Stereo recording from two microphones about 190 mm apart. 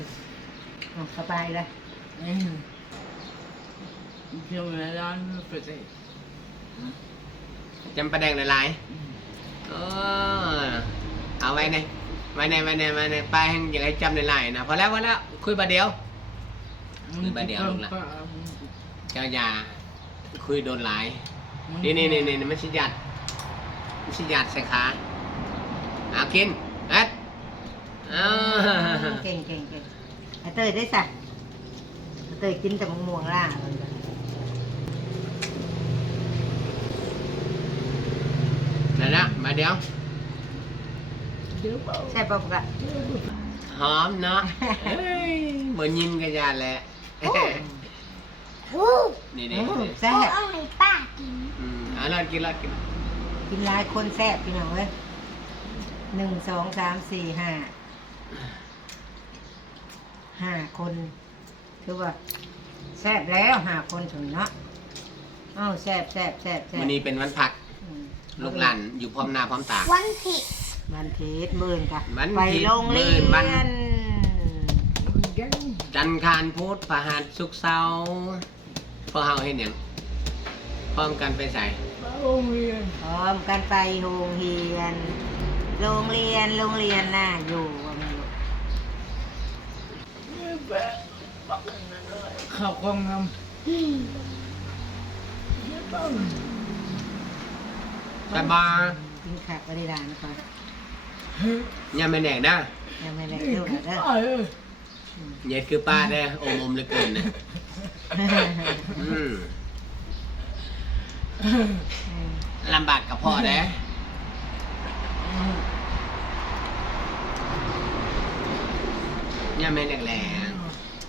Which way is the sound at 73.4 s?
10° right (ahead or behind).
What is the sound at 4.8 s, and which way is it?
A man's voice, 5° left (ahead or behind).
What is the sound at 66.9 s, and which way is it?
Speech, centre (ahead or behind).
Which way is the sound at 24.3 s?
Centre (ahead or behind).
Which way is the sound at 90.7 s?
10° left (ahead or behind).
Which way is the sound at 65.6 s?
15° right (ahead or behind).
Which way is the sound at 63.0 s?
15° right (ahead or behind).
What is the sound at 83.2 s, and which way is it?
Speech, 10° right (ahead or behind).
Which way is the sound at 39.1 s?
Centre (ahead or behind).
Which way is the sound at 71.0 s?
10° right (ahead or behind).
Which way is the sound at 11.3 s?
Centre (ahead or behind).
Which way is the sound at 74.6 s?
10° left (ahead or behind).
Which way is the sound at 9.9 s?
Centre (ahead or behind).